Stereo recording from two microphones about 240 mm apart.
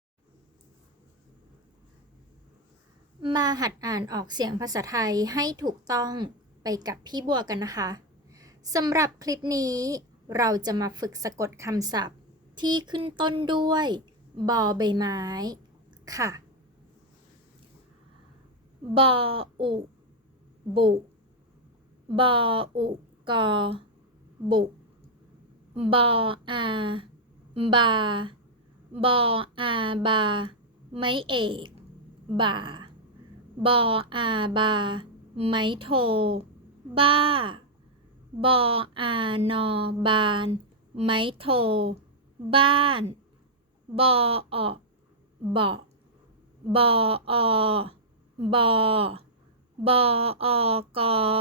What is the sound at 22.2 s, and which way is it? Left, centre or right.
Speech, right.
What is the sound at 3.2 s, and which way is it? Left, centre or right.
A woman's voice, centre.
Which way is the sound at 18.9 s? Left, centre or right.
Right.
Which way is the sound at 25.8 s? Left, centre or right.
Right.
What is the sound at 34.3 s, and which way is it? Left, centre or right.
A woman's voice, centre.